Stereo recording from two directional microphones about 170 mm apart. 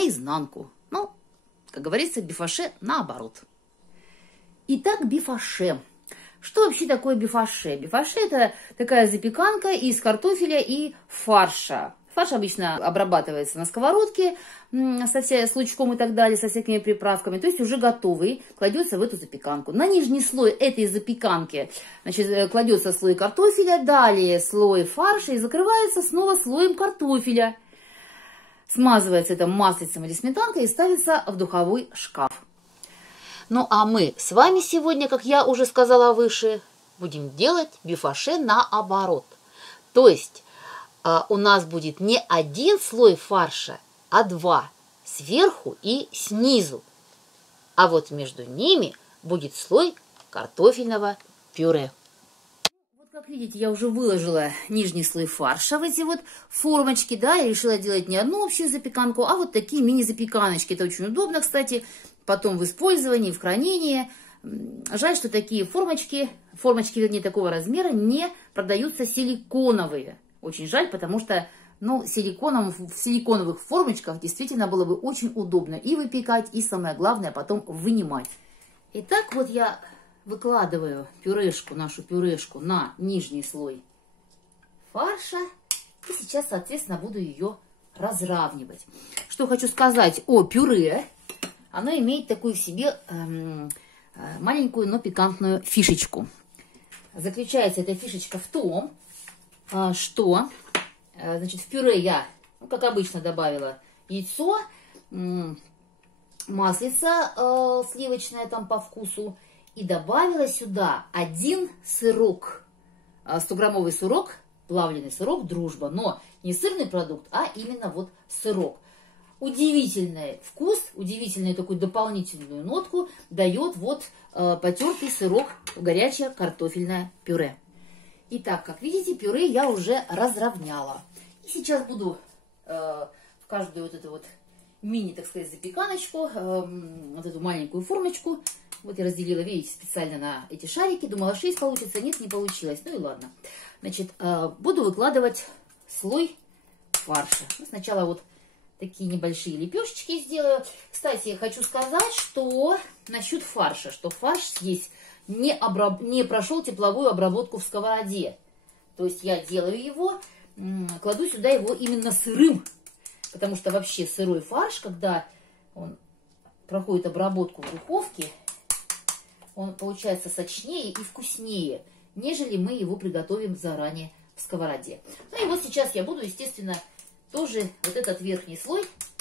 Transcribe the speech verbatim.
наизнанку. Ну, как говорится, бифаше наоборот. Итак, бифаше. Что вообще такое бифаше? Бифаше – это такая запеканка из картофеля и фарша. Фарш обычно обрабатывается на сковородке со вся, с лучком и так далее, со всякими приправками. То есть уже готовый, кладется в эту запеканку. На нижний слой этой запеканки, значит, кладется слой картофеля, далее слой фарша и закрывается снова слоем картофеля. Смазывается это маслицем или сметанкой и ставится в духовой шкаф. Ну а мы с вами сегодня, как я уже сказала выше, будем делать бифаше наоборот. То есть у нас будет не один слой фарша, а два, сверху и снизу. А вот между ними будет слой картофельного пюре. Вот как видите, я уже выложила нижний слой фарша в эти вот формочки, да, я решила делать не одну общую запеканку, а вот такие мини-запеканочки. Это очень удобно, кстати, потом в использовании, в хранении. Жаль, что такие формочки, формочки, вернее, такого размера не продаются силиконовые. Очень жаль, потому что, ну, силиконом, в силиконовых формочках действительно было бы очень удобно и выпекать, и самое главное потом вынимать. Итак, вот я выкладываю пюрешку, нашу пюрешку на нижний слой фарша. И сейчас, соответственно, буду ее разравнивать. Что хочу сказать о пюре. Оно имеет такую в себе эм, маленькую, но пикантную фишечку. Заключается эта фишечка в том, что, значит, в пюре я, ну, как обычно, добавила яйцо, маслица э, сливочное там по вкусу, и добавила сюда один сырок, стограммовый сырок, плавленый сырок «Дружба», но не сырный продукт, а именно вот сырок. Удивительный вкус, удивительную такую дополнительную нотку дает вот э, потертый сырок в горячее картофельное пюре. Итак, как видите, пюре я уже разровняла. И сейчас буду э, в каждую вот эту вот мини, так сказать, запеканочку, э, вот эту маленькую формочку, вот я разделила, видите, специально на эти шарики, думала, шесть получится, нет, не получилось, ну и ладно. Значит, э, буду выкладывать слой фарша. Сначала вот такие небольшие лепешечки сделаю. Кстати, хочу сказать, что насчет фарша, что фарш здесь Не, обраб... не прошел тепловую обработку в сковороде. То есть я делаю его, кладу сюда его именно сырым. Потому что вообще сырой фарш, когда он проходит обработку в духовке, он получается сочнее и вкуснее, нежели мы его приготовим заранее в сковороде. Ну и вот сейчас я буду, естественно, тоже вот этот верхний слой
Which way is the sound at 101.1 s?
55° left (ahead or behind).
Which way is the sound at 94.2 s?
65° left (ahead or behind).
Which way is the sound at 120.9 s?
40° left (ahead or behind).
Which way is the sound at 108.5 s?
35° left (ahead or behind).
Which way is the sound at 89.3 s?
70° left (ahead or behind).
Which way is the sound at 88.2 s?
50° left (ahead or behind).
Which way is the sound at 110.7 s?
50° left (ahead or behind).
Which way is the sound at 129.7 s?
25° left (ahead or behind).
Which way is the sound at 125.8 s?
70° left (ahead or behind).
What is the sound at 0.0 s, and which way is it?
Speech, centre (ahead or behind).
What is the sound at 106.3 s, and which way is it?
Speech, 50° left (ahead or behind).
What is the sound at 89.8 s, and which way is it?
Speech, 65° left (ahead or behind).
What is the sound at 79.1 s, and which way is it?
Speech, 70° left (ahead or behind).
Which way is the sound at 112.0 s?
65° left (ahead or behind).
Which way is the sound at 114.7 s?
40° left (ahead or behind).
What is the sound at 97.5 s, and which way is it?
A woman's voice, 40° left (ahead or behind).